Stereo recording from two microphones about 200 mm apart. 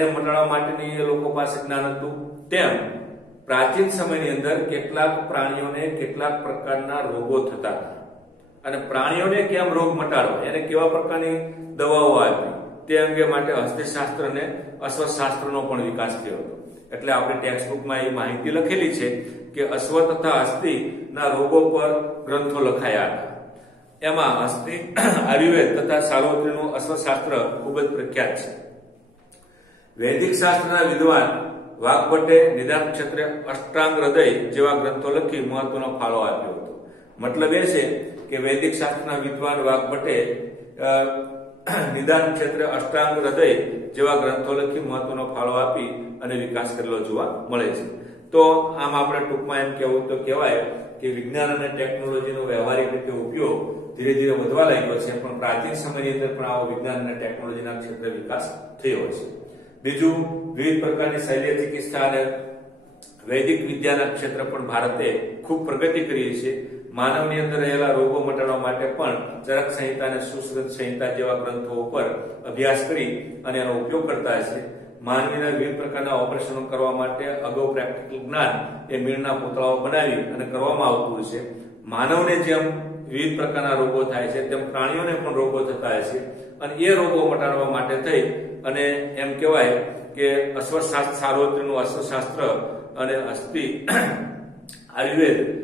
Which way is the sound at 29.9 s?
15° left (ahead or behind).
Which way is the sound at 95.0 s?
Centre (ahead or behind).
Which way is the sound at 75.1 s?
10° left (ahead or behind).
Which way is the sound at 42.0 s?
15° left (ahead or behind).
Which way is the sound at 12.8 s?
5° left (ahead or behind).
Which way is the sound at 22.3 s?
10° left (ahead or behind).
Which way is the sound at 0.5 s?
10° left (ahead or behind).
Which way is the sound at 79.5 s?
10° left (ahead or behind).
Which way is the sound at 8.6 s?
5° left (ahead or behind).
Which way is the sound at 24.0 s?
Centre (ahead or behind).